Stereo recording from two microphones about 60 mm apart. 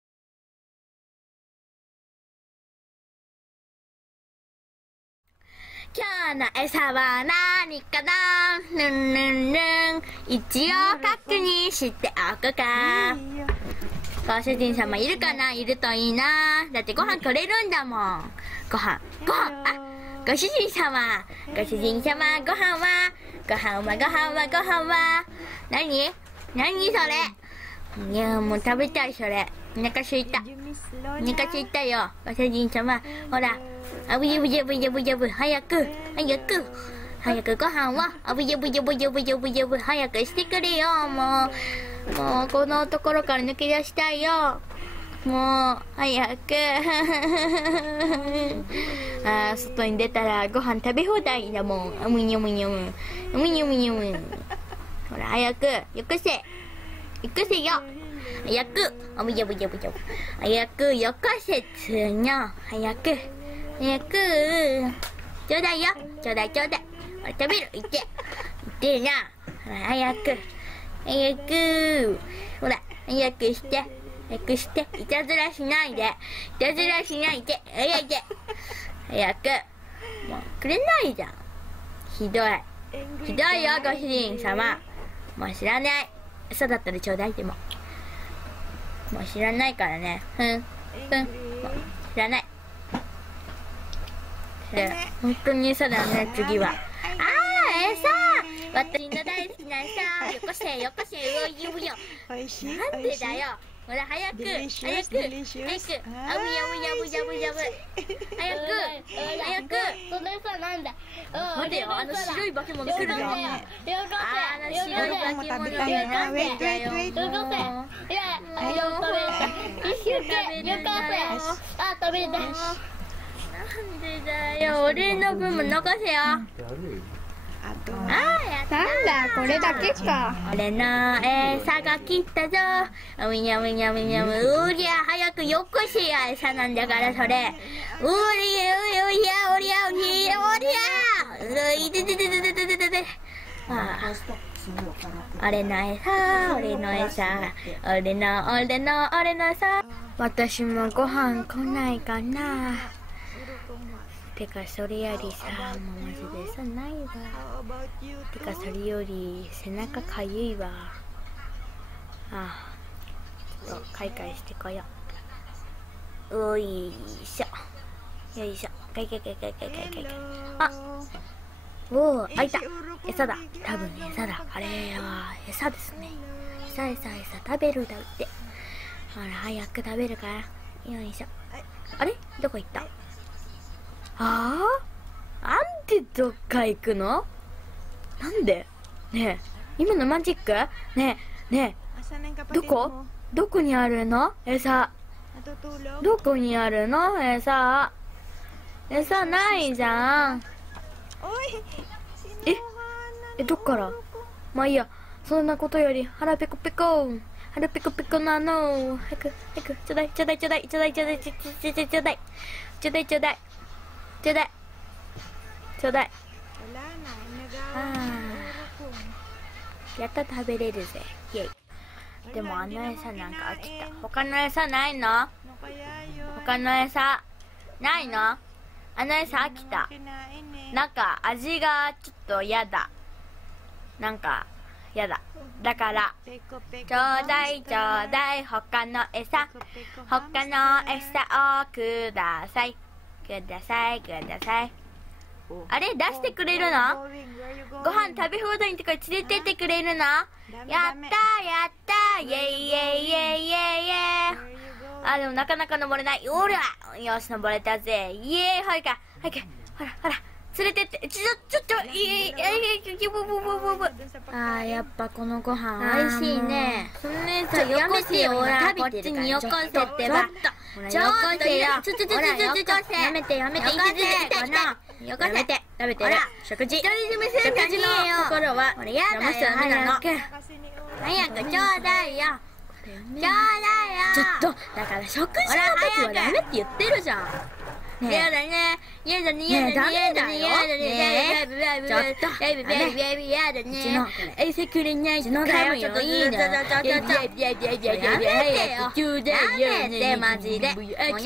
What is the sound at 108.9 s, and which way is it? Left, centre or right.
A child's voice, centre.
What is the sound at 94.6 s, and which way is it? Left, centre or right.
A woman's voice, centre.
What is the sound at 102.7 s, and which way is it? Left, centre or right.
A woman's voice, centre.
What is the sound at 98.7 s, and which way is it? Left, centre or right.
A woman's voice, centre.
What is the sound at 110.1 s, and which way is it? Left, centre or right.
A woman's voice, centre.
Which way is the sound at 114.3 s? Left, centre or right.
Centre.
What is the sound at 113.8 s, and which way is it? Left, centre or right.
A child's voice, right.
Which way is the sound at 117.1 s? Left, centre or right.
Right.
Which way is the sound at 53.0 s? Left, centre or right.
Centre.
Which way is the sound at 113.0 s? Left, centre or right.
Centre.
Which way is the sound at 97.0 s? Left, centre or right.
Centre.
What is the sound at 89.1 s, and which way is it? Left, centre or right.
A woman's voice, centre.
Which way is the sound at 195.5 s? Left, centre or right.
Left.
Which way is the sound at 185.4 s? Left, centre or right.
Centre.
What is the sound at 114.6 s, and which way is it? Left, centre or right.
A woman's voice, centre.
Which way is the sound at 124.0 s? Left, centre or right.
Centre.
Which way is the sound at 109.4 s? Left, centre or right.
Centre.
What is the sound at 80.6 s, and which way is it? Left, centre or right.
A woman's voice, centre.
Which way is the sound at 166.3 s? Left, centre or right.
Centre.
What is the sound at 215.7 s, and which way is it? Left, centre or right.
Speech, centre.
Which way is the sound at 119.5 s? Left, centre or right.
Right.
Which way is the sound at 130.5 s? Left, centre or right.
Centre.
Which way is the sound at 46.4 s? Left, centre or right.
Centre.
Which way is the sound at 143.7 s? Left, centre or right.
Centre.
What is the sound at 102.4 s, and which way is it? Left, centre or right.
Speech, centre.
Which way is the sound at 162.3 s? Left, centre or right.
Centre.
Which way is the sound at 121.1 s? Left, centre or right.
Centre.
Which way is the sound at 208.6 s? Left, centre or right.
Centre.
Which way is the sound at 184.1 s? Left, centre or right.
Centre.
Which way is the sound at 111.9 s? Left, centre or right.
Centre.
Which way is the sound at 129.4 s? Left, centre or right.
Centre.